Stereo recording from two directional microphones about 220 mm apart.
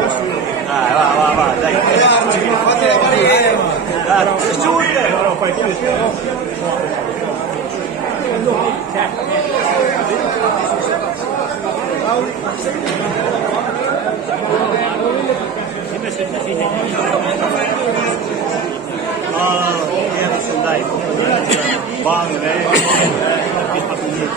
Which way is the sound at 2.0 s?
55° left (ahead or behind).